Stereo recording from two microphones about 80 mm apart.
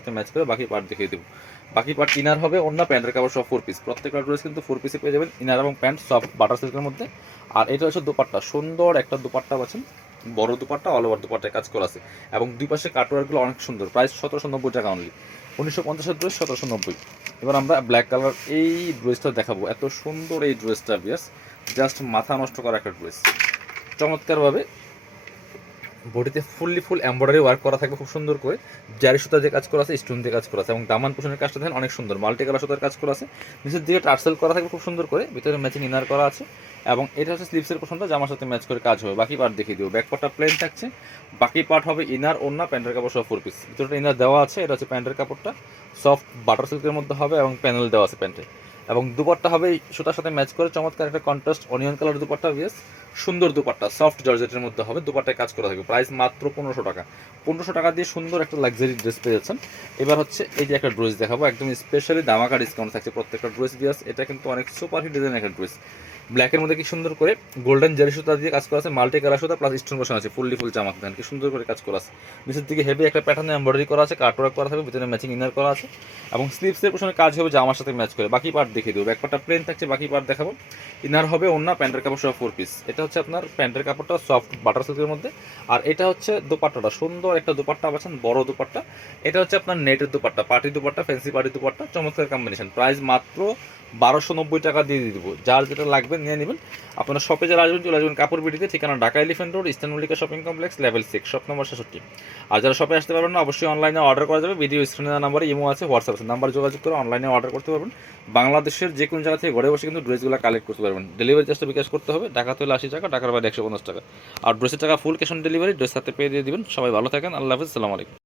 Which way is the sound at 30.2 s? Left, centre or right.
Left.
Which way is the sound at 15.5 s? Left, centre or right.
Left.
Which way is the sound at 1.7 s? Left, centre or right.
Left.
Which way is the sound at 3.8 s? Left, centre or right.
Left.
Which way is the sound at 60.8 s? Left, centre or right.
Left.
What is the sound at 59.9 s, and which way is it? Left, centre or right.
Speech, left.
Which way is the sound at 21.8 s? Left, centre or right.
Left.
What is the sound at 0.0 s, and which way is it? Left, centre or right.
Speech, left.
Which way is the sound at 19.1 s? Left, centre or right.
Left.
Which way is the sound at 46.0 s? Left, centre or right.
Left.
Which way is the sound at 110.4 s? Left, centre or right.
Centre.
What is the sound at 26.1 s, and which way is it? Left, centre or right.
Speech, left.